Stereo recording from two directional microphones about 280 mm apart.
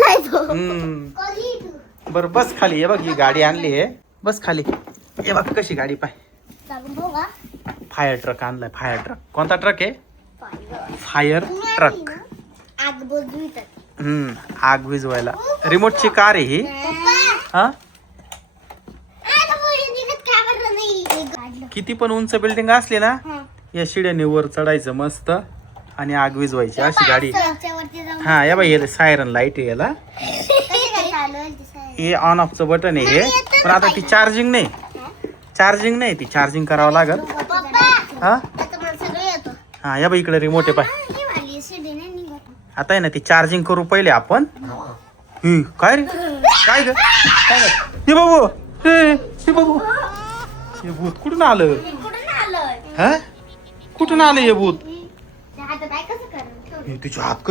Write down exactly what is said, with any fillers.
हम्म बरं बस खाली. हे बघ ही गाडी आणली आहे, बस खाली. हे बघ कशी गाडी पाय. फायर ट्रक आणलाय. फायर ट्रक कोणता ट्रक आहे? Fire truck. हम्म आग विझवायला. रिमोटची कार आहे ही. हा किती पण उंच बिल्डिंग असली ना या शिड्याने वर चढायचं मस्त आणि आग विझवायची अशी गाडी. हा या बाई सायरन लाईट आहे याला. हे ऑन ऑफचं बटन आहे हे. पण आता ती चार्जिंग नाही, चार्जिंग नाही ती चार्जिंग करावं लागल. हा हा या बाई इकडे रिमोट आहे पाय. आता आहे ना ती चार्जिंग करू पहिले आपण. काय रे काय ग काय हे बाबू हे बाबू हे भूत कुठून आलं? हा कुठून आलं हे भूत? तुझ्या हात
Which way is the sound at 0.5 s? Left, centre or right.
Centre.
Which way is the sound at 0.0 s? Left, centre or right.
Centre.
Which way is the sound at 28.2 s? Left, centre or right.
Centre.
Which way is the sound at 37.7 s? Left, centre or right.
Centre.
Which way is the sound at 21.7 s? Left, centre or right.
Centre.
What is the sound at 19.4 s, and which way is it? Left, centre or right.
Child singing, centre.